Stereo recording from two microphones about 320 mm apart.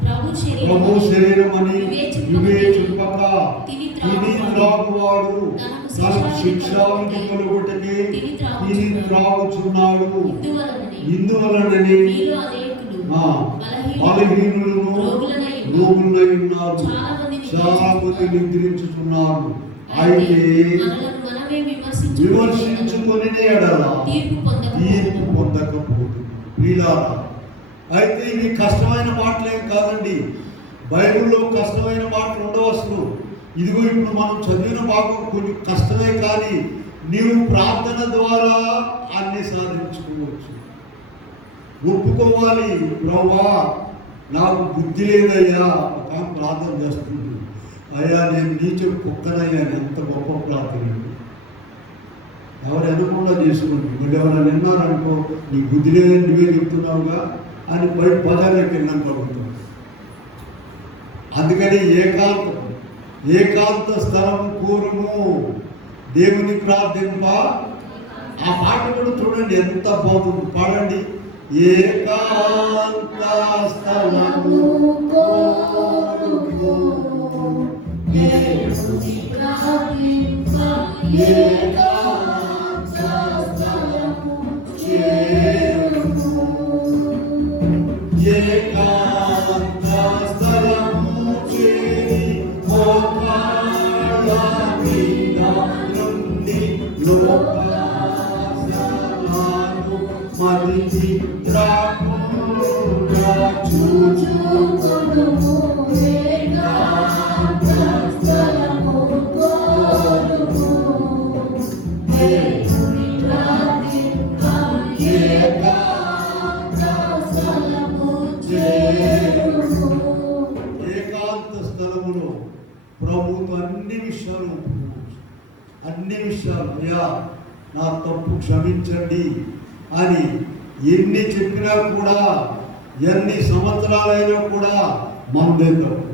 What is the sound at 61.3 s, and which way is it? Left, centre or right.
A man's voice, right.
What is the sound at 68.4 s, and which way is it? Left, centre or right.
Chant, right.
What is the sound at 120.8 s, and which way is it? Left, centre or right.
A capella, right.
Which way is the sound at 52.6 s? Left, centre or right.
Right.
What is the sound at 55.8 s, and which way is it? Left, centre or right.
A man's voice, right.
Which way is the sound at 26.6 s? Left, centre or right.
Right.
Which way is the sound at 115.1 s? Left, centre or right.
Right.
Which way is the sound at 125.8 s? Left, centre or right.
Right.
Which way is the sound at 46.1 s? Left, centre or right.
Right.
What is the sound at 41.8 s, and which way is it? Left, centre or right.
A man's voice, right.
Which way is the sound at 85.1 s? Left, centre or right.
Right.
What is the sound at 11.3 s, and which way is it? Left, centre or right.
Speech, right.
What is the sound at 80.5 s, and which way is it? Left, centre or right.
Music, right.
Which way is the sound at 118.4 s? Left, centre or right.
Right.